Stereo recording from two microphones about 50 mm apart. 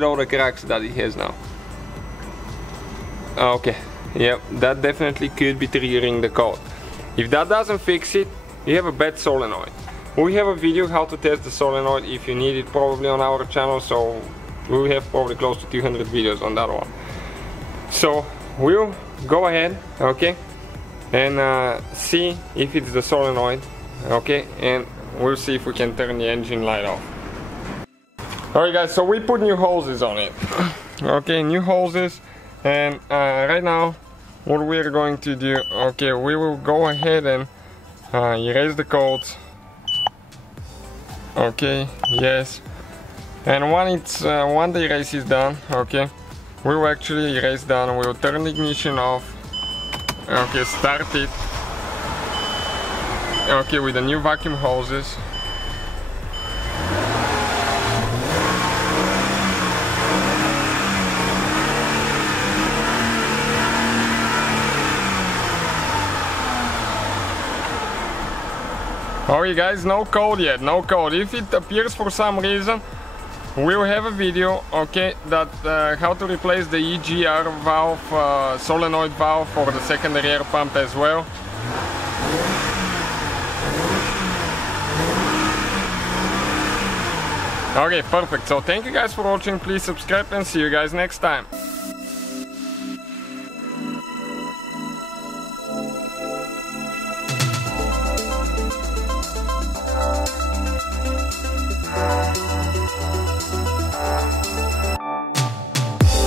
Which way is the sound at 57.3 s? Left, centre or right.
Centre.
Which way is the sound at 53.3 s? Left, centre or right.
Centre.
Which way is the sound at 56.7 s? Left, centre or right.
Left.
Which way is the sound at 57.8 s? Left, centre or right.
Left.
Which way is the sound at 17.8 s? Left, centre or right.
Right.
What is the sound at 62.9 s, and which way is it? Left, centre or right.
Vehicle, centre.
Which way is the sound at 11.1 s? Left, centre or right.
Centre.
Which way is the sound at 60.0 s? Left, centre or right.
Left.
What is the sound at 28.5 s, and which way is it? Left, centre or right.
Speech, right.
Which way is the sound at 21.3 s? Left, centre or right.
Right.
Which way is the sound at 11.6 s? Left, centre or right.
Centre.